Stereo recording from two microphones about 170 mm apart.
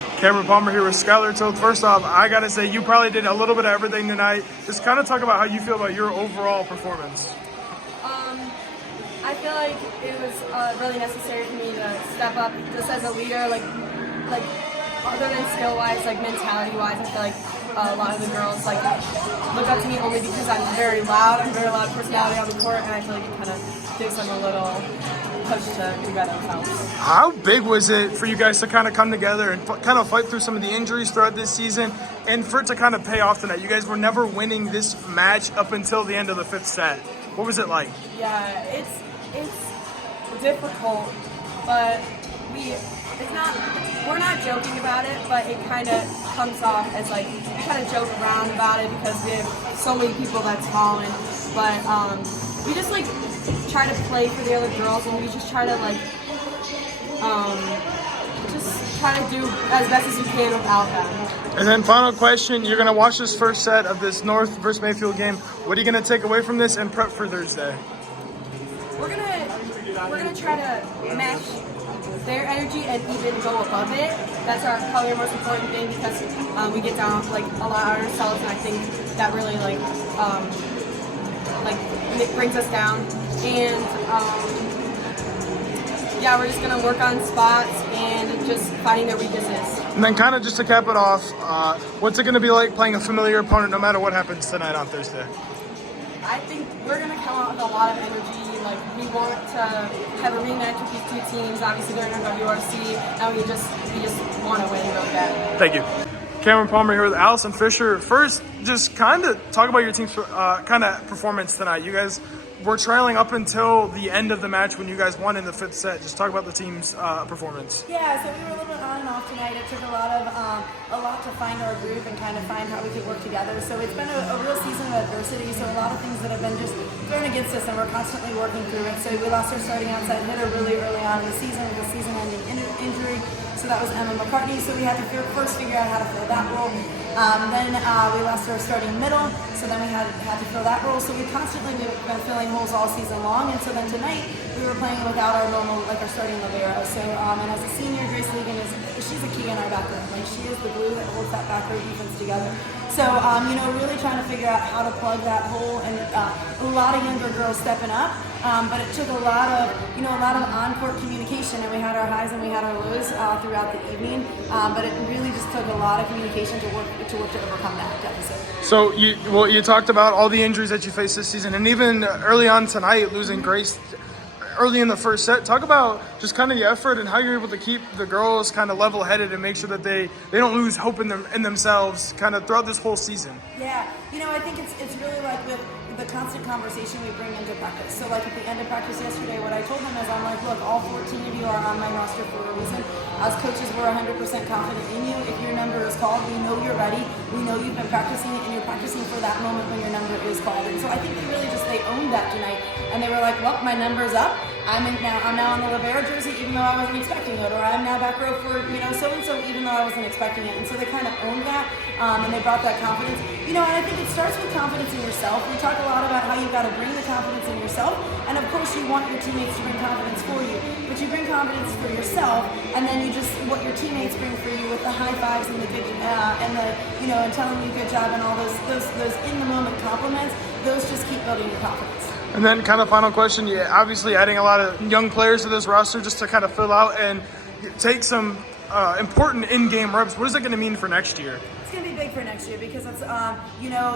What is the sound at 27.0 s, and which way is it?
A man's voice, 25° right (ahead or behind).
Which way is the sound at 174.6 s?
20° right (ahead or behind).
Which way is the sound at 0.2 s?
5° right (ahead or behind).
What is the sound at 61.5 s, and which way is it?
A man's voice, 20° right (ahead or behind).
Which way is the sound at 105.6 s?
10° right (ahead or behind).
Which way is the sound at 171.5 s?
20° right (ahead or behind).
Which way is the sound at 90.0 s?
25° right (ahead or behind).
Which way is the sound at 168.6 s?
30° right (ahead or behind).